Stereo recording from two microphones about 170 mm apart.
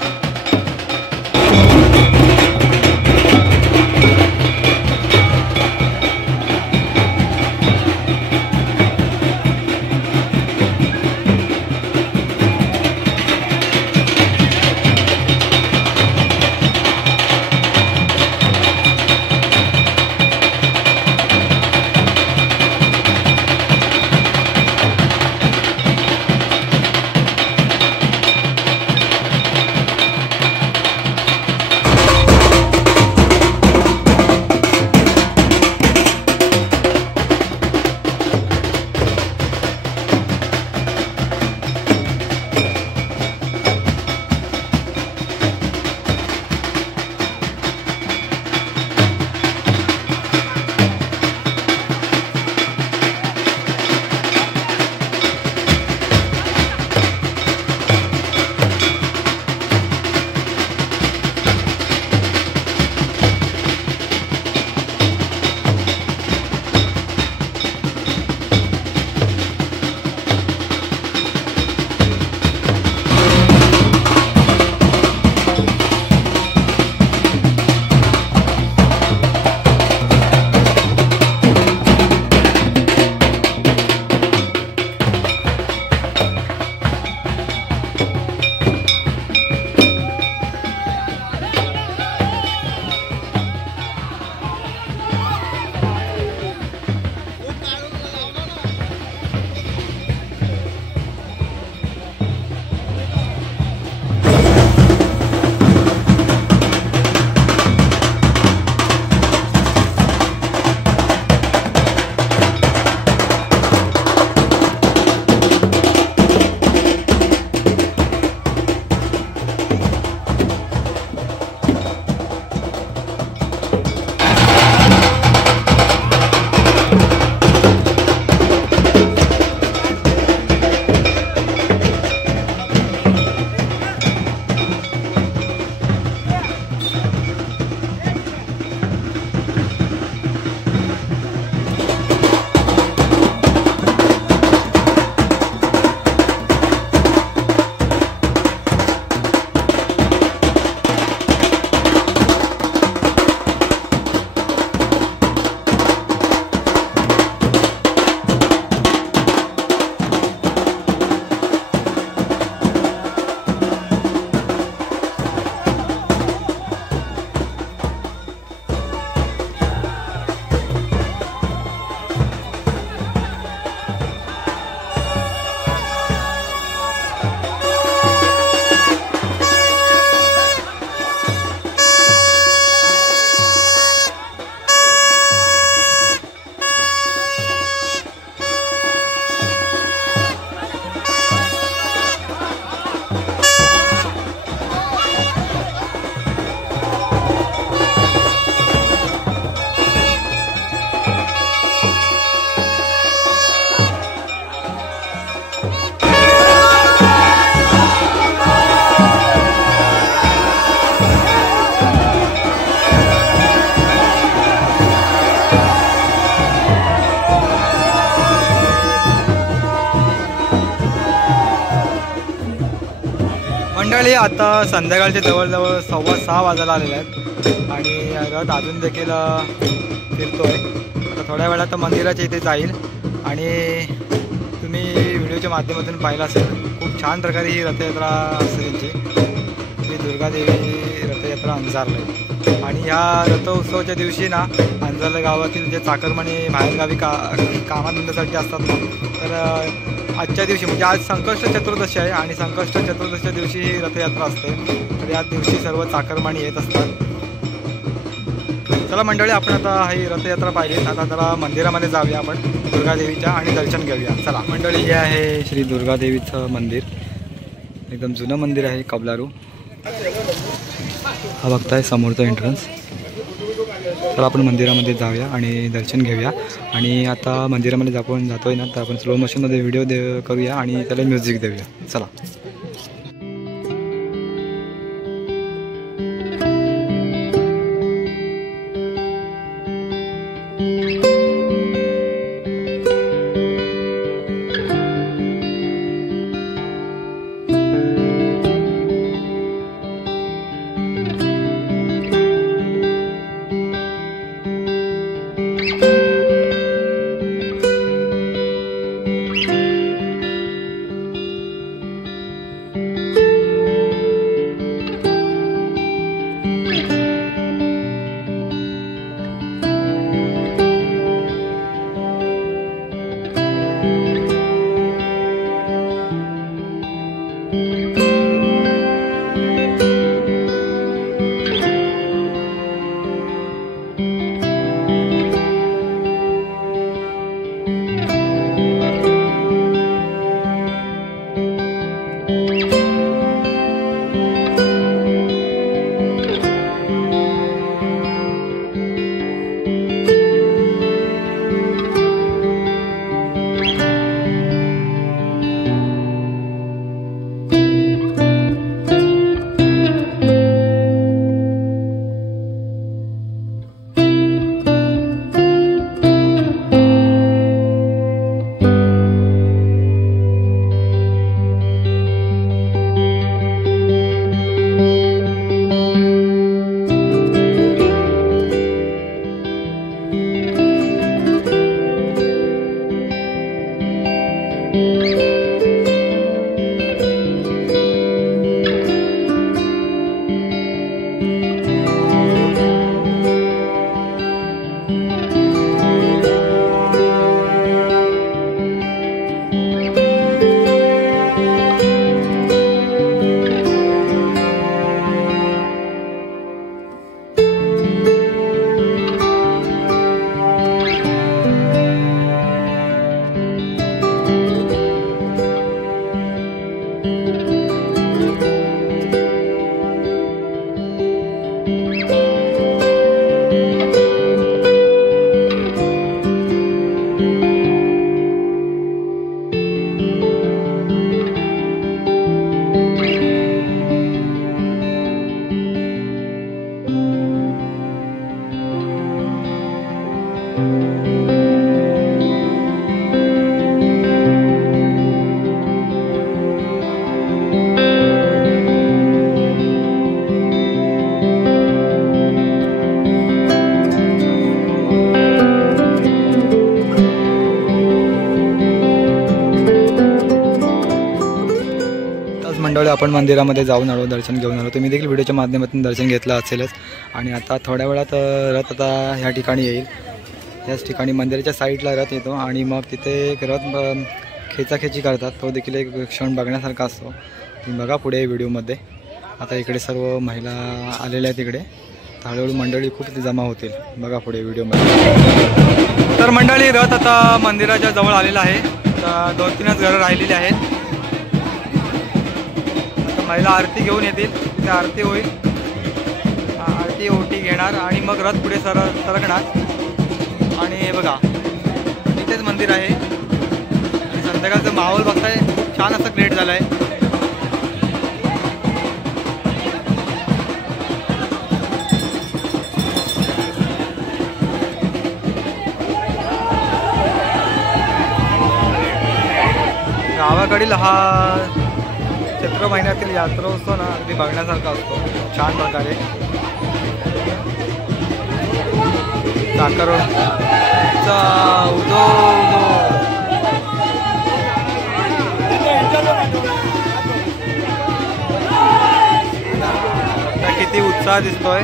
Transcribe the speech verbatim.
मंडळी आता संध्याकाळचे जवळजवळ सव्वा सहा वाजायला आलेले आहेत आणि रथ अजून देखील फिरतोय। आता थोड्या वेळात मंदिराच्या इथे जाईल आणि तुम्ही व्हिडिओच्या माध्यमातून पाहिलं असेल खूप छान प्रकारे ही रथयात्रा असते त्यांची। श्री दुर्गादेवी रथयात्रा अंजारला आणि ह्या रथ उत्सवाच्या दिवशी ना अंजारला गावातील जे चाकरमाने बाहेरगावी का कामाधंद्यासाठी असतात ना, तर आजच्या दिवशी म्हणजे आज संकष्ट चतुर्दशी आहे आणि संकष्ट चतुर्दशीच्या दिवशी ही रथयात्रा असते। तर या दिवशी सर्व चाकरमानी येत असतात। चला मंडळी, आपण आता ही रथयात्रा पाहिली, आता जरा मंदिरामध्ये जाऊया आपण दुर्गादेवीच्या आणि दर्शन घेऊया। चला मंडळी, हे आहे श्री दुर्गादेवीचं मंदिर, एकदम जुनं मंदिर आहे कबलारू। हा बघताय समोरचा एंट्रन्स। तर आपण मंदिरामध्ये जाऊया आणि दर्शन घेऊया आणि आता मंदिरामध्ये आपण जातोय ना, तर आपण स्लो मोशनमध्ये व्हिडिओ दे करूया आणि त्याला म्युझिक देऊया। चला। मंडळी आपण मंदिरामध्ये जाऊन आलो, दर्शन घेऊन आलो. तुम्ही देखील व्हिडिओच्या माध्यमातून दर्शन घेतलं असेलच. आणि आता थोड्या वेळात रथ आता ह्या ठिकाणी येईल. याच ठिकाणी मंदिराच्या साईडला रथ येतो आणि मग तिथे एक रथ खेचाखेची करतात. तो देखील एक क्षण बघण्यासारखा असतो. तुम्ही बघा पुढे व्हिडिओमध्ये. आता इकडे सर्व महिला आलेल्या आहेत. इकडे हळूहळू मंडळी खूप जमा होतील. बघा पुढे व्हिडिओमध्ये. तर मंडळी रथ आता मंदिराच्या जवळ आलेला आहे. तर दोन तीनच घरं राहिलेली आहेत. आता महिला आरती घेऊन येतील. तिथे आरती होईल. आरती ओटी घेणार आणि मग रथ पुढे सर सरकणार. आणि हे बघा इथेच मंदिर आहे. आणि संध्याकाळचं माहोल बघताय खूप छान असं क्रिएट झालं आहे. गावाकडील हा चैत्र महिन्यातील यात्रोत्सव ना अगदी बघण्यासारखा असतो छान प्रकारे. साखर उदो उदो किती उत्साह दिसतोय.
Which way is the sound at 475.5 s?
15° left (ahead or behind).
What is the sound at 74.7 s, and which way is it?
Music, 40° left (ahead or behind).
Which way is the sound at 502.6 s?
5° right (ahead or behind).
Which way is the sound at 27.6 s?
30° left (ahead or behind).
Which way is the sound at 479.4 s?
15° left (ahead or behind).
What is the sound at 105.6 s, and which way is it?
Music, 5° left (ahead or behind).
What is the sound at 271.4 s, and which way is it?
Speech, 5° left (ahead or behind).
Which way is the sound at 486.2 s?
5° left (ahead or behind).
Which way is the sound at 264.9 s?
Centre (ahead or behind).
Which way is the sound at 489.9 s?
5° right (ahead or behind).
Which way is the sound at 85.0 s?
15° left (ahead or behind).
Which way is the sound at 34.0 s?
5° left (ahead or behind).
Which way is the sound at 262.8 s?
5° right (ahead or behind).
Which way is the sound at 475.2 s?
Centre (ahead or behind).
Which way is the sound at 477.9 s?
10° left (ahead or behind).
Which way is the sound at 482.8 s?
15° left (ahead or behind).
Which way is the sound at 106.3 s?
10° right (ahead or behind).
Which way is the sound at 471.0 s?
10° left (ahead or behind).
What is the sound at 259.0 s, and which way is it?
Speech, 5° left (ahead or behind).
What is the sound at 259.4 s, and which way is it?
Speech, 10° right (ahead or behind).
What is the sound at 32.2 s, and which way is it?
Percussion, centre (ahead or behind).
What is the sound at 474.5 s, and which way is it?
Speech, 20° left (ahead or behind).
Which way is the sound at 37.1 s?
25° left (ahead or behind).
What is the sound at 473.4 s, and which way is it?
Speech, 5° left (ahead or behind).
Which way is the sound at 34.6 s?
20° left (ahead or behind).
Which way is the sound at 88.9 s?
65° left (ahead or behind).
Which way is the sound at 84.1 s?
30° left (ahead or behind).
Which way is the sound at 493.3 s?
5° left (ahead or behind).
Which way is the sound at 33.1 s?
5° right (ahead or behind).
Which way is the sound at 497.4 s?
5° left (ahead or behind).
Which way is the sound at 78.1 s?
30° left (ahead or behind).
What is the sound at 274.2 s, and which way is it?
Speech, 5° left (ahead or behind).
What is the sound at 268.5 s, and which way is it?
Speech, 10° left (ahead or behind).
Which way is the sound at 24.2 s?
25° left (ahead or behind).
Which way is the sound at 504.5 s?
5° left (ahead or behind).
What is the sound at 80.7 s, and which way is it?
Music, 45° left (ahead or behind).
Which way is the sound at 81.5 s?
35° left (ahead or behind).